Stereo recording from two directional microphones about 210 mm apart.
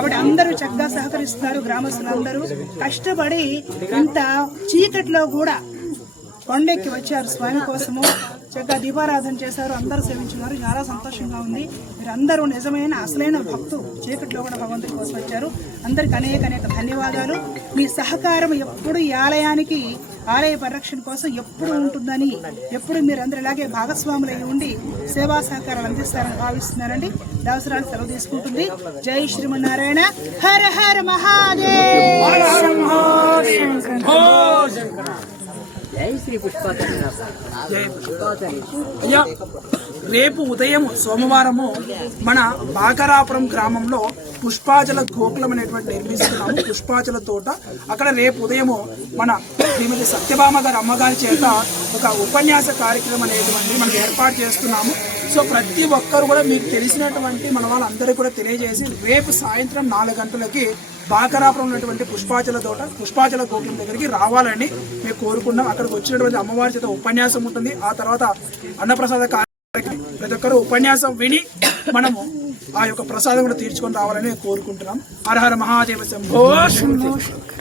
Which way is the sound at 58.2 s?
20° right (ahead or behind).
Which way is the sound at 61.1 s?
10° right (ahead or behind).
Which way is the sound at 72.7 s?
5° left (ahead or behind).